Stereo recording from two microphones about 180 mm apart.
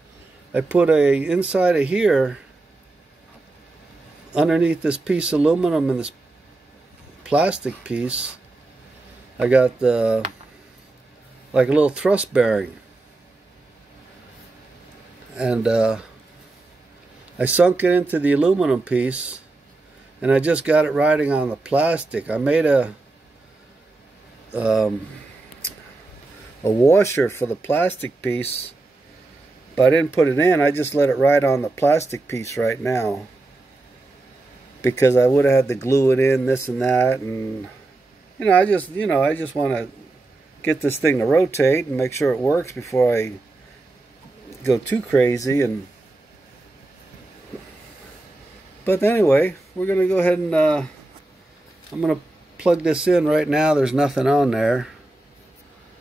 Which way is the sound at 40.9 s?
15° left (ahead or behind).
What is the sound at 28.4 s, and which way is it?
Speech, 35° left (ahead or behind).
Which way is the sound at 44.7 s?
10° left (ahead or behind).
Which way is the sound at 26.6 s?
15° left (ahead or behind).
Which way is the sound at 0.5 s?
10° right (ahead or behind).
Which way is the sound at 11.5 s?
5° right (ahead or behind).